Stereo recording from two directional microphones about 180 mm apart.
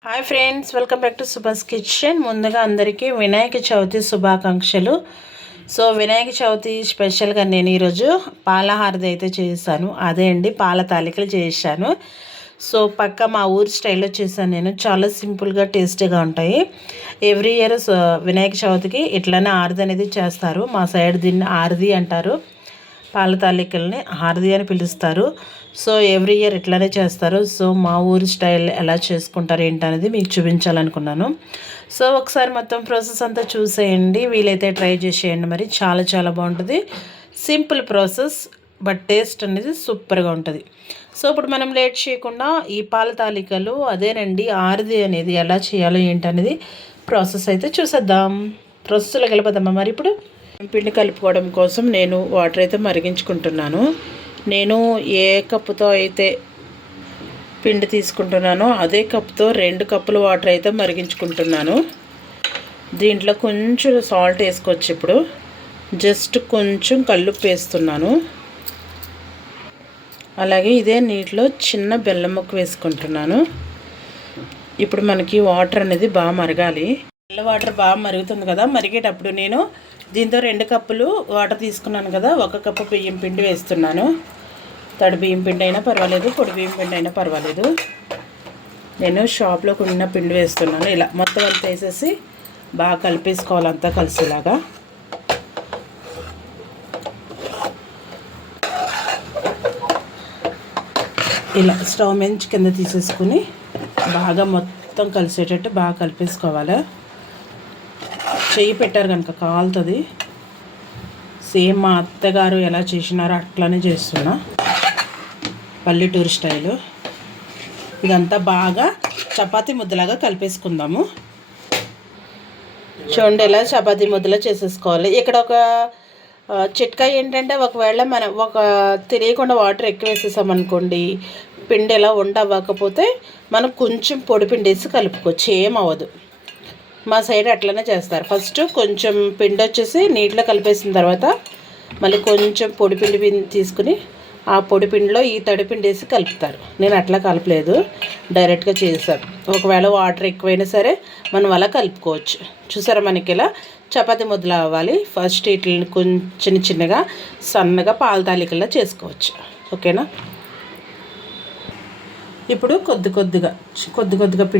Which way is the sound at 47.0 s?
5° left (ahead or behind).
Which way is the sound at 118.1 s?
35° left (ahead or behind).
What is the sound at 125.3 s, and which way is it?
Speech, centre (ahead or behind).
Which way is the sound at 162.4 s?
30° left (ahead or behind).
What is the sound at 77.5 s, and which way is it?
Speech, 35° left (ahead or behind).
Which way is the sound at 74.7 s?
Centre (ahead or behind).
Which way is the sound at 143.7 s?
Centre (ahead or behind).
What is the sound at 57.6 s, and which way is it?
Speech, 15° left (ahead or behind).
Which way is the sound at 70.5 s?
Centre (ahead or behind).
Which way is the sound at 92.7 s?
50° left (ahead or behind).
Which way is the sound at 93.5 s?
40° left (ahead or behind).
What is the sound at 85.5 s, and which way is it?
Speech, 45° left (ahead or behind).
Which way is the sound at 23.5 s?
10° left (ahead or behind).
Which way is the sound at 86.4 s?
20° left (ahead or behind).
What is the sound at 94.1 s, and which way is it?
Speech, 40° left (ahead or behind).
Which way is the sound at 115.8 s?
40° left (ahead or behind).